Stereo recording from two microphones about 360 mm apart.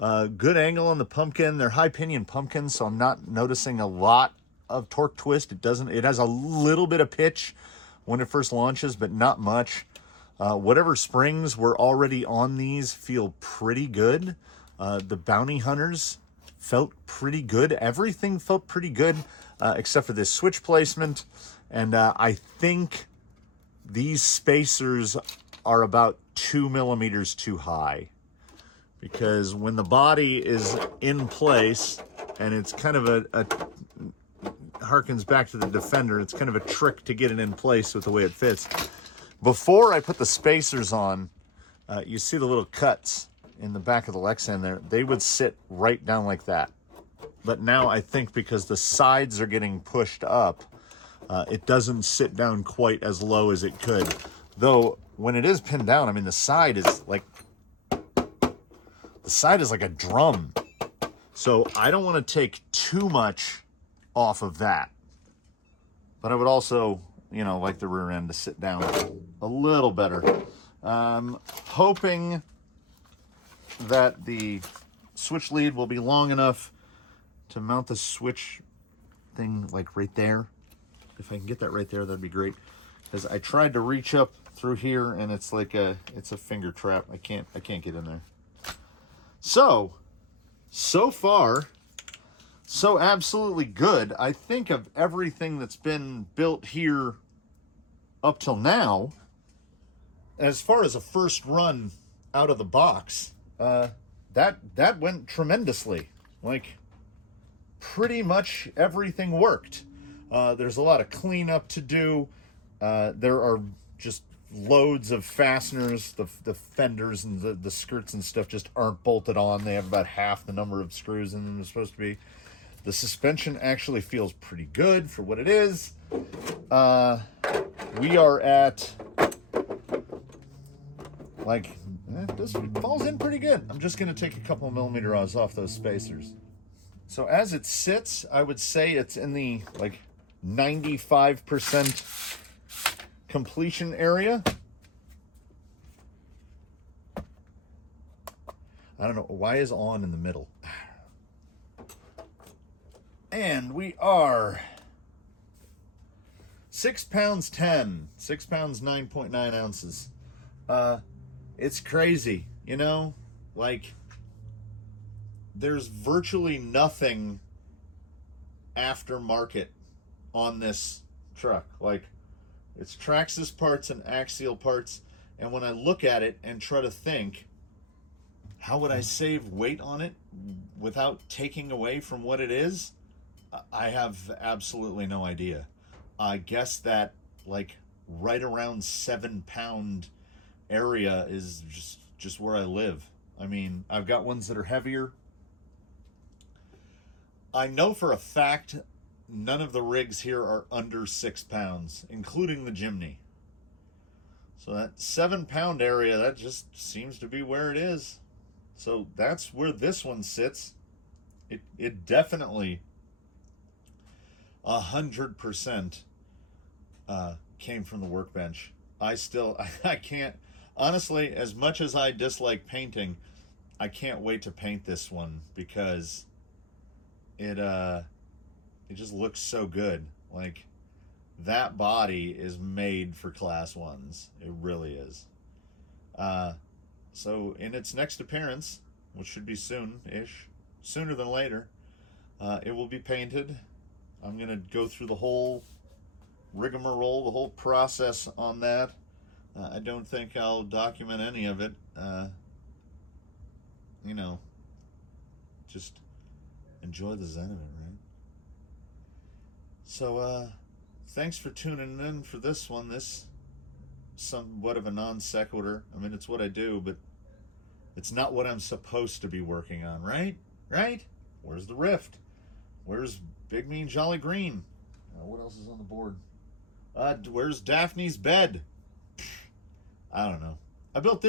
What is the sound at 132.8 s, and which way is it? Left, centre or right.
Speech, left.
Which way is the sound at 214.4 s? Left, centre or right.
Centre.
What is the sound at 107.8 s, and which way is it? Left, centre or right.
Speech, left.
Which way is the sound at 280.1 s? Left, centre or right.
Centre.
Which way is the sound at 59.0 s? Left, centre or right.
Centre.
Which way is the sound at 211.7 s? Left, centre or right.
Left.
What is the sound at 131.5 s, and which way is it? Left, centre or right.
Speech, left.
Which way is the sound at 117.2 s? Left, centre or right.
Left.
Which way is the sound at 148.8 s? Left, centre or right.
Left.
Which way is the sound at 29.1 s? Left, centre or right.
Centre.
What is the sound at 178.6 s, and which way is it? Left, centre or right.
Speech, centre.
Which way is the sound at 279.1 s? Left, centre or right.
Centre.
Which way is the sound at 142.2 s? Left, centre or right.
Centre.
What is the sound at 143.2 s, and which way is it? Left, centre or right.
Speech, left.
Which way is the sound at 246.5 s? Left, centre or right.
Left.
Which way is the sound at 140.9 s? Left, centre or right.
Left.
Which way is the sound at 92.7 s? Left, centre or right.
Centre.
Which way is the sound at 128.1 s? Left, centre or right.
Centre.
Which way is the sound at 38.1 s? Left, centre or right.
Left.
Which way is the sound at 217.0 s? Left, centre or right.
Centre.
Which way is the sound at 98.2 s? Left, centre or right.
Centre.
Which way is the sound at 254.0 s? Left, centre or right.
Left.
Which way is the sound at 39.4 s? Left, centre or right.
Centre.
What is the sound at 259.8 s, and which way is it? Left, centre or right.
Speech, left.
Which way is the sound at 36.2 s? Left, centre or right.
Left.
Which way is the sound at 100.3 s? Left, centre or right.
Left.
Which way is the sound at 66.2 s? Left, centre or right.
Centre.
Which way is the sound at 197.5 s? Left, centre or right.
Centre.